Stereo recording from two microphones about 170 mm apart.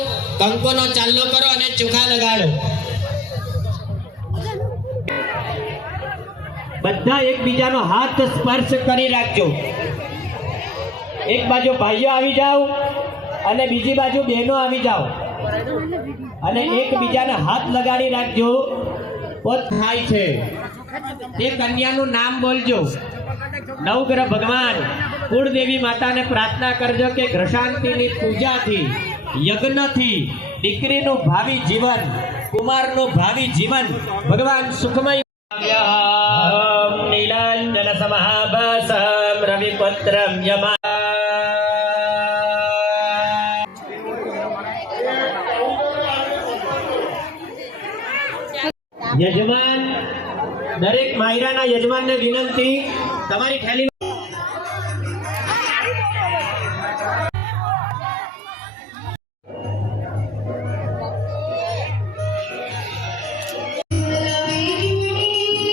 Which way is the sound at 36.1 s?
25° left (ahead or behind).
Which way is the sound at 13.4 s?
20° left (ahead or behind).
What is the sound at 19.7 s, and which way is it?
A man's voice, 40° left (ahead or behind).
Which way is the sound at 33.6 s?
25° left (ahead or behind).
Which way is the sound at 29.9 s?
15° left (ahead or behind).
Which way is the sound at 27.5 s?
20° left (ahead or behind).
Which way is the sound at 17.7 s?
20° left (ahead or behind).